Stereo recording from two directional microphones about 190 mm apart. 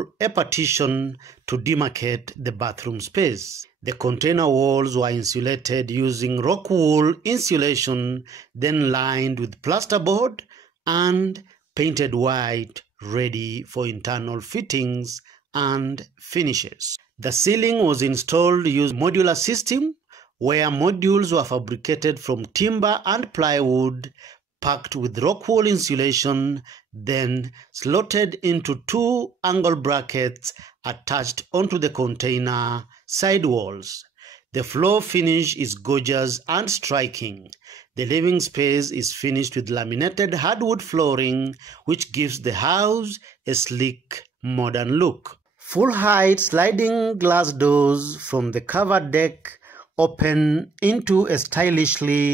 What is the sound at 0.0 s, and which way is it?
Speech, 15° right (ahead or behind).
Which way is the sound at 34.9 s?
15° right (ahead or behind).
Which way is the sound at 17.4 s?
15° right (ahead or behind).